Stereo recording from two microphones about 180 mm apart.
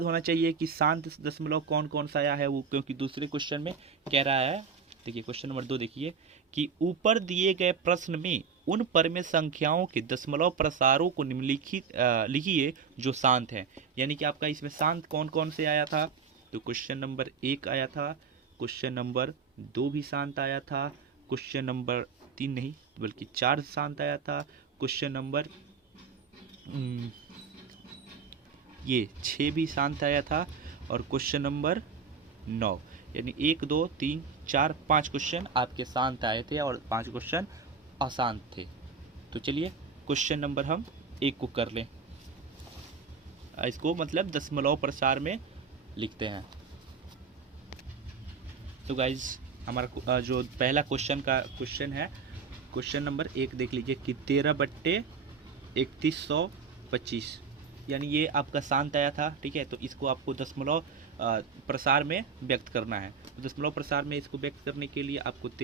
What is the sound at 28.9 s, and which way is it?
Speech, 50° right (ahead or behind).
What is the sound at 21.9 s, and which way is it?
Speech, 50° right (ahead or behind).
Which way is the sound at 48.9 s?
40° right (ahead or behind).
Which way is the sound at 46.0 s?
25° right (ahead or behind).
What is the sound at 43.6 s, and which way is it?
Speech, 45° right (ahead or behind).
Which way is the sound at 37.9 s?
25° right (ahead or behind).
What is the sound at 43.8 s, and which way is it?
Speech, 45° right (ahead or behind).